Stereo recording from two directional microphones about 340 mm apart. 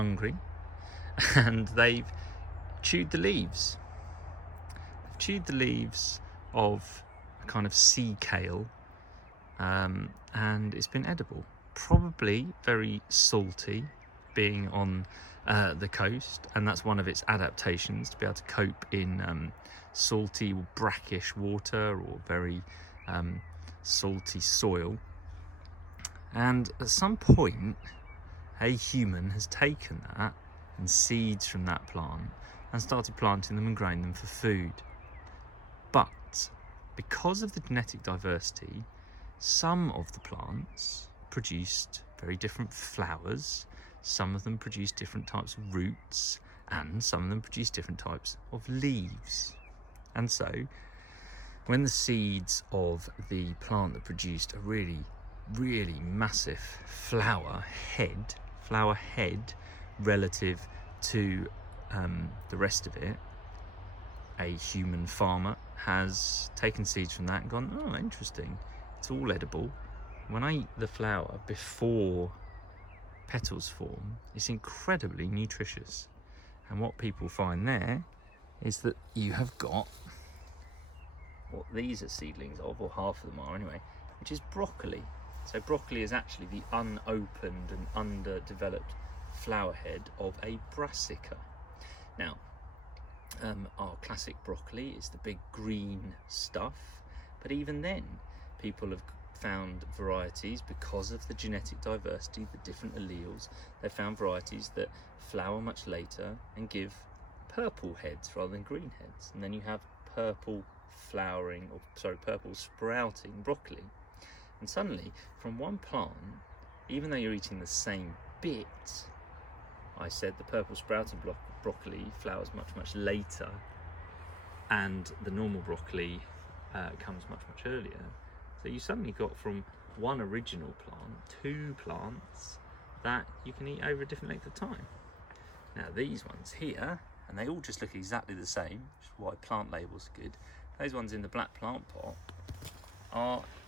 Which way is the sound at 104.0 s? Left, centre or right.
Centre.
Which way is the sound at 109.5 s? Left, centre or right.
Right.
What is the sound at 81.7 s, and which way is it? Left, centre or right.
Speech, centre.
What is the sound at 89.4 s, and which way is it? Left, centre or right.
Speech, centre.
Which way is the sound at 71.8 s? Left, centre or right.
Centre.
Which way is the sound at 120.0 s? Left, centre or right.
Centre.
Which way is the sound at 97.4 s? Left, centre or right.
Centre.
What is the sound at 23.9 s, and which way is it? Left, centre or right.
Speech, centre.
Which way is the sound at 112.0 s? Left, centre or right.
Centre.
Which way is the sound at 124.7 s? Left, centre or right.
Centre.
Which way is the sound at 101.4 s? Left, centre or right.
Centre.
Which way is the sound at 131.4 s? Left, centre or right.
Centre.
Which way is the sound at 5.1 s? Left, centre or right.
Centre.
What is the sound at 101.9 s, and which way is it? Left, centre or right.
Speech, right.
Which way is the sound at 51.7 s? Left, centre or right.
Centre.